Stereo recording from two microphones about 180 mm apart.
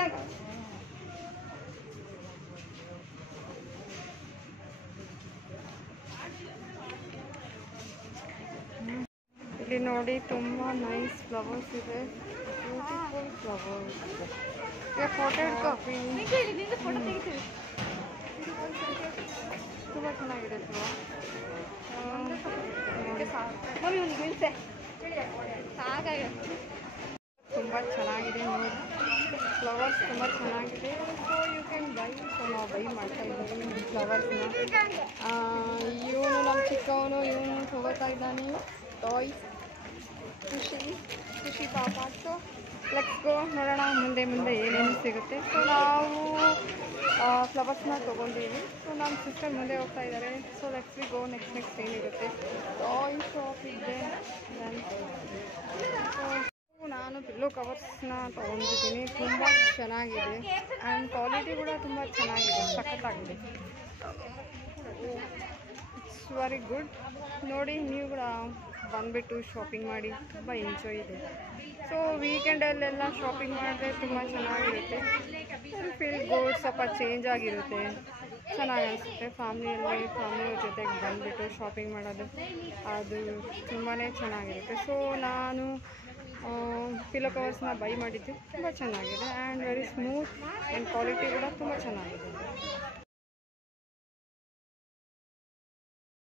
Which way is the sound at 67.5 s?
10° left (ahead or behind).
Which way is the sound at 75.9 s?
10° left (ahead or behind).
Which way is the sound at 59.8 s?
20° left (ahead or behind).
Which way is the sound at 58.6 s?
25° right (ahead or behind).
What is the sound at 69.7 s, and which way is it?
Speech, 5° left (ahead or behind).